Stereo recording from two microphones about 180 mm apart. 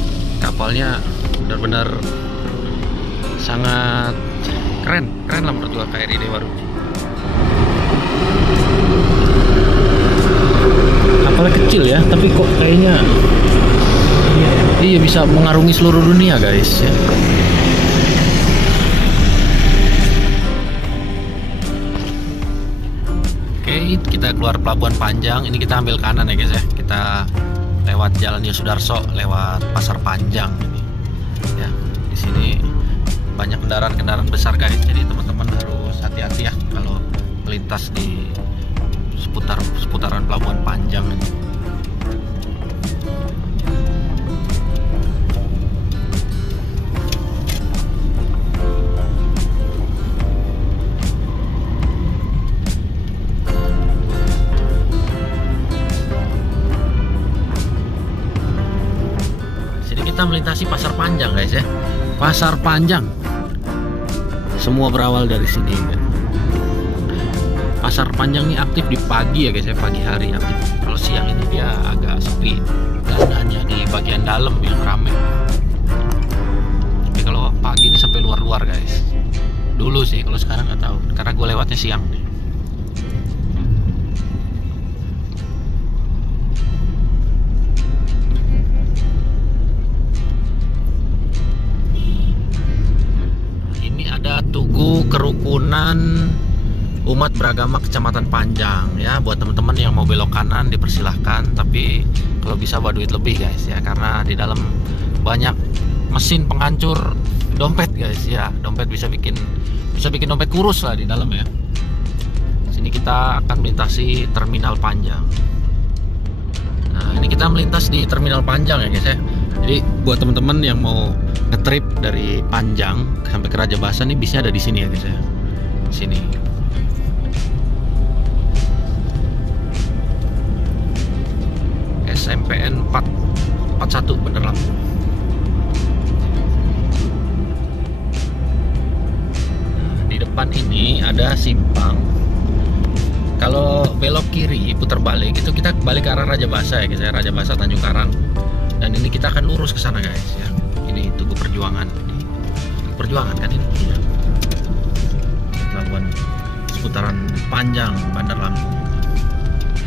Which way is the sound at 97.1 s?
15° left (ahead or behind).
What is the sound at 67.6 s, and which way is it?
Music, 10° left (ahead or behind).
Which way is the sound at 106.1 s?
30° right (ahead or behind).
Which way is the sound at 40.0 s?
Centre (ahead or behind).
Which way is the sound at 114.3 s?
5° right (ahead or behind).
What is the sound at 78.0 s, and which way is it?
Speech, 25° right (ahead or behind).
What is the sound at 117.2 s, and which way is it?
Speech, 20° right (ahead or behind).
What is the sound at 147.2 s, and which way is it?
Speech, 15° right (ahead or behind).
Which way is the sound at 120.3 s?
10° right (ahead or behind).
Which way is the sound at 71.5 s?
15° right (ahead or behind).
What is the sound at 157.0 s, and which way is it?
Speech, 5° right (ahead or behind).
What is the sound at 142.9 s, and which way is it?
Music, 5° right (ahead or behind).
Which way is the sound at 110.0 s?
25° right (ahead or behind).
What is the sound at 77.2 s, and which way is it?
Music, 15° right (ahead or behind).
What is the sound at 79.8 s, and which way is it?
Speech, 15° right (ahead or behind).